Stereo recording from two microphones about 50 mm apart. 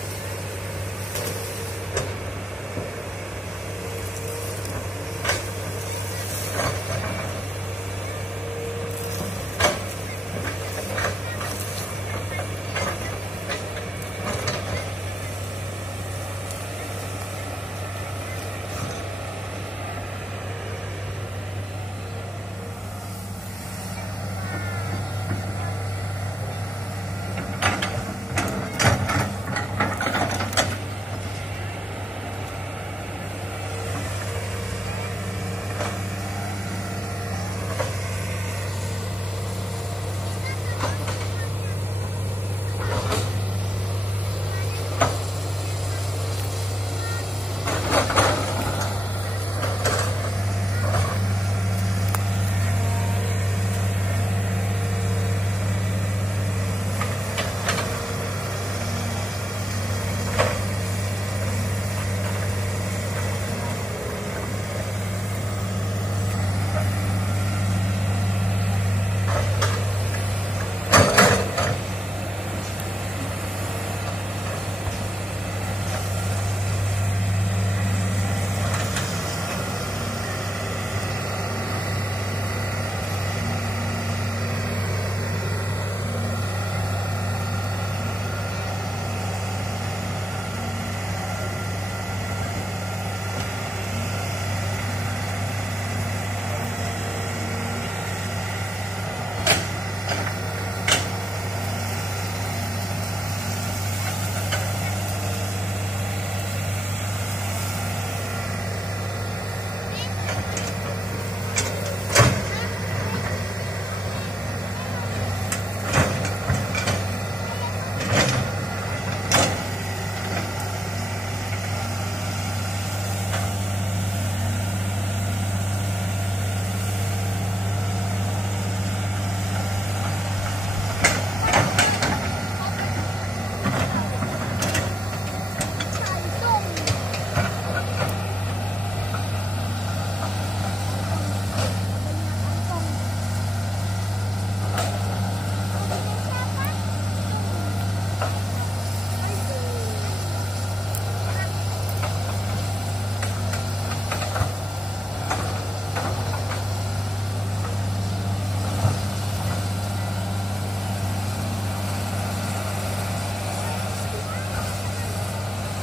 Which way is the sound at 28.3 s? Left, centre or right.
Centre.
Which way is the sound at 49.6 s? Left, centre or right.
Left.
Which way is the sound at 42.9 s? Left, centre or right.
Centre.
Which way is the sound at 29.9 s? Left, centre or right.
Left.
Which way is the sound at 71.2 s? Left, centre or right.
Left.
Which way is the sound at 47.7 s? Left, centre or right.
Left.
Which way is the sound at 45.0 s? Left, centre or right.
Left.